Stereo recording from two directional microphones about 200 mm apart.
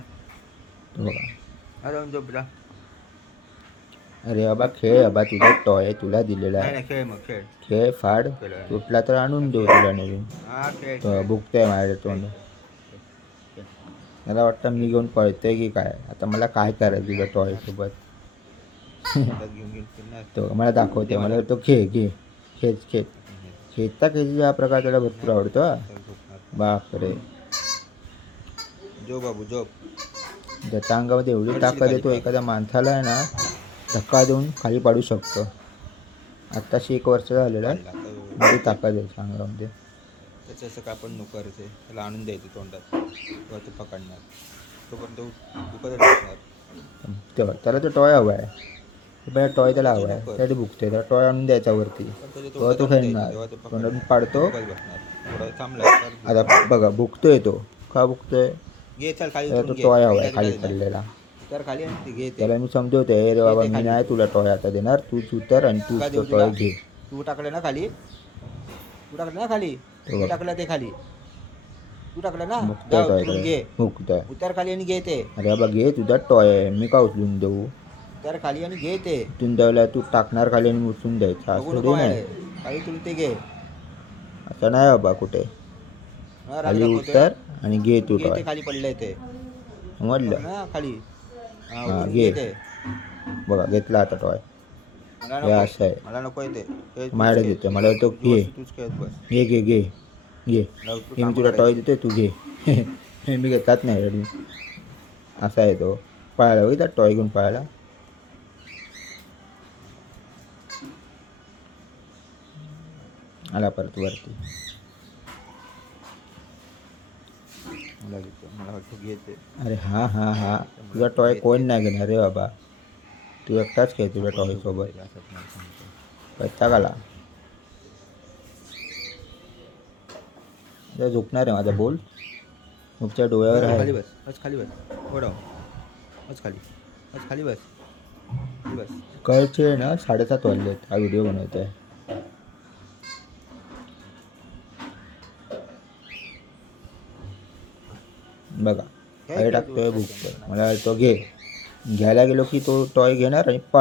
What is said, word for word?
अरे जो बेटा अरे बाबा खेळ बाबा तुझा टॉय तुला दिलेला आहे खेळ मग खेळ खेळ फाड तुटला तर आणून देऊ तुला नवीन तो बुकतोय माझ्या तोंड मला वाटतं मी घेऊन पळतोय की काय आता मला काय करायचं तुझ्या टॉय सोबत तो मला दाखवते मला तो खेळ घे खेच खेच खेचता खेची हा प्रकार त्याला भरपूर आवडतो बापरे जो बाबू जो ज्याच्या अंगामध्ये एवढी ताकद येतो एखाद्या माणसाला आहे ना धक्का देऊन खाली पाडू शकतो आत्ताशी एक वर्ष झालेला आहे ताकद आहे अंगामध्ये त्याचं असं काय पण नको करायचं त्याला आणून द्यायचं तोंडात तेव्हा तो पकडणार तोपर्यंत दुखतच असणार तेव्हा त्याला तो टॉय हवा आहे बाय टॉय त्याला हवा आहे त्यासाठी भुकते त्याला टॉय आणून द्यायचा वरती तेव्हा तो खेळणार तोंडातून पाडतो आता बघा भुकतोय तो का भुकतोय तो टॉय हवा आहे खाली पडलेला त्याला मी समजवते रे बाबा मी नाही तुला टॉय आता देणार तूच उतर आणि तू तो टॉय घे तू टाकलं ना खाली तू टाकलं ना खाली तू टाकलं ते खाली तू टाकलं ना घे उतर खाली आणि घे ते अरे बाबा घे तुझा टॉय आहे मी का उचलून देऊ उतर खाली आणि घे ते तू द्यायला तू टाकणार खाली आणि उचलून द्यायचा थोडी नाही खाली तुला ते घे असं नाही बाबा कुठे खाली उतर आणि घे तू टॉय खाली पडलंय ते समजलं खाली हा घे बघा घेतला आता टॉय हे असं आहे मला नको ते माझ्याकडे देते मला तो घे घे घे घे घे हे मी तुला टॉय देते तू घे मी घेतलाच नाही रेडी असा आहे तो पळायला बघितला टॉय घेऊन पळायला आला परत वरती मला मला वाटतं घेते अरे हां हां हां तुझा टॉय कोण नाही घेणार रे बाबा तू एकटाच खेळ तुझ्या टॉय सोबत वैताग आला झोपणार आहे माझा बोल तुमच्या डोळ्यावर आहे खाली बस बस खाली बस ओढव बस खाली बस खाली बस बस कळचे ना साडेसात वाजले आहेत हा व्हिडिओ बनवतो आहे बघा काय टाकतोय भुकतोय मला तो घे घ्यायला गेलो की तो टॉय घेणार आणि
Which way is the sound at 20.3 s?
25° left (ahead or behind).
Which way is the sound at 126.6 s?
35° left (ahead or behind).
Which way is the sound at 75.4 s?
25° left (ahead or behind).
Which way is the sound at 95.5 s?
30° left (ahead or behind).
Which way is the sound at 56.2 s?
35° left (ahead or behind).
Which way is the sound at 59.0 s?
10° left (ahead or behind).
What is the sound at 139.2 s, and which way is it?
Speech, 30° left (ahead or behind).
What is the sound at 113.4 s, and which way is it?
Speech, 30° left (ahead or behind).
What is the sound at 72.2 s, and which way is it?
Speech, centre (ahead or behind).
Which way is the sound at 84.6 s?
35° left (ahead or behind).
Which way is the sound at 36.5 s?
25° left (ahead or behind).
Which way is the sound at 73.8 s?
25° left (ahead or behind).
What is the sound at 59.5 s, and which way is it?
Speech, 25° left (ahead or behind).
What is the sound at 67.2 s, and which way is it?
Speech, centre (ahead or behind).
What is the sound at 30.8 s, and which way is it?
Speech, 25° left (ahead or behind).